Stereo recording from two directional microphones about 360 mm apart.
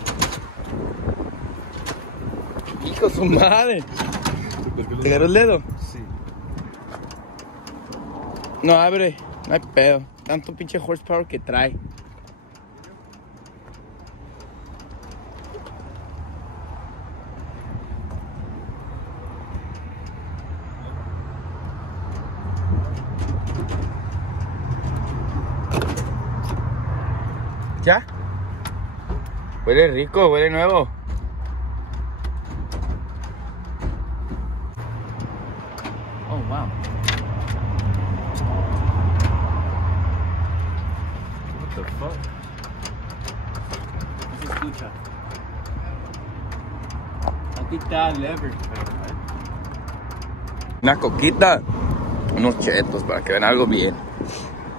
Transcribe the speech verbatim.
Hijo de su madre. ¿Te agarró el dedo? Sí. No abre, no hay pedo. Tanto pinche horsepower que trae. ¿Ya? Huele rico, huele nuevo. Oh, wow. What the fuck? ¿Qué se escucha? Aquí está el lever. Una coquita, unos chetos para que vean algo bien.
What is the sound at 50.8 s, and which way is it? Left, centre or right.
Speech, centre.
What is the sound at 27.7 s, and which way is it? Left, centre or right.
Vehicle, centre.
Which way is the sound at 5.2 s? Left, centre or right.
Centre.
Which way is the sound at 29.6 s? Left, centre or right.
Centre.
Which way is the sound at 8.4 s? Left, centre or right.
Left.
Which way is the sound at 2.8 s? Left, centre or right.
Left.